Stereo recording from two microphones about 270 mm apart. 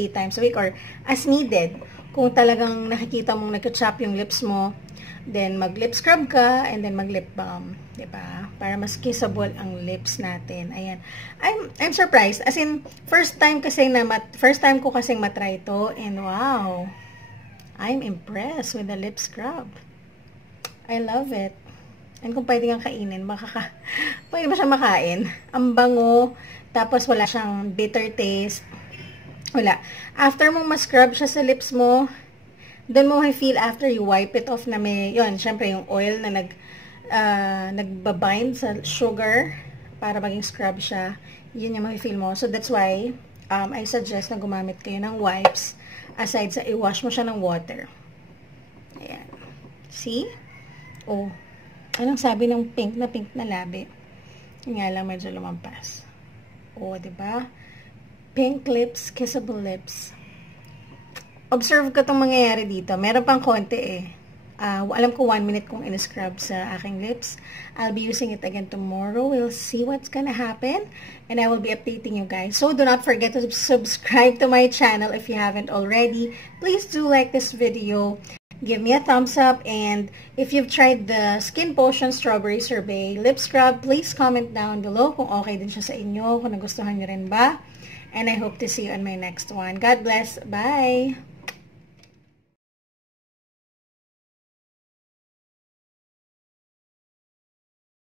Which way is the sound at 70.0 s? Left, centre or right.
Centre.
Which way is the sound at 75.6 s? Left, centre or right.
Left.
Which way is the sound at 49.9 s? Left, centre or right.
Left.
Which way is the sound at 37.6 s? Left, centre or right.
Centre.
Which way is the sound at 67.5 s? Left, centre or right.
Left.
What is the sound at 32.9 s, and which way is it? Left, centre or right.
A woman's voice, centre.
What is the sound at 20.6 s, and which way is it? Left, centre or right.
Speech, centre.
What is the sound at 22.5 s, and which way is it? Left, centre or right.
A woman's voice, centre.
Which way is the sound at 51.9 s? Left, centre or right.
Left.